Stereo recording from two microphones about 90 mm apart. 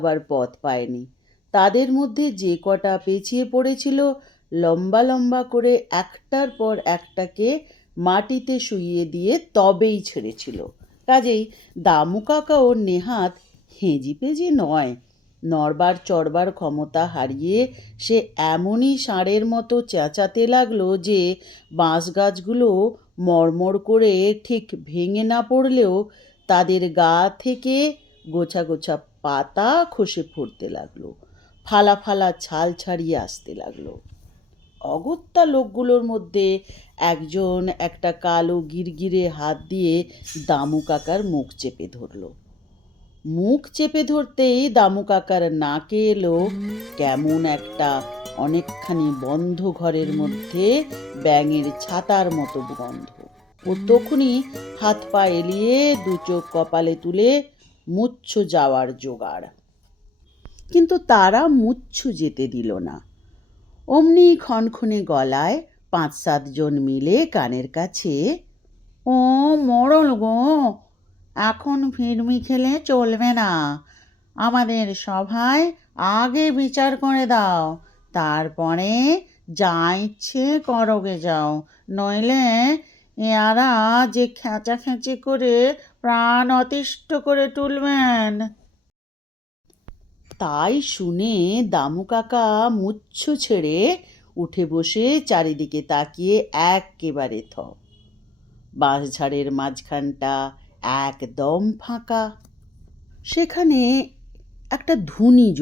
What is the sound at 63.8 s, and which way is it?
Speech, 25° left (ahead or behind).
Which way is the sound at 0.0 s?
60° left (ahead or behind).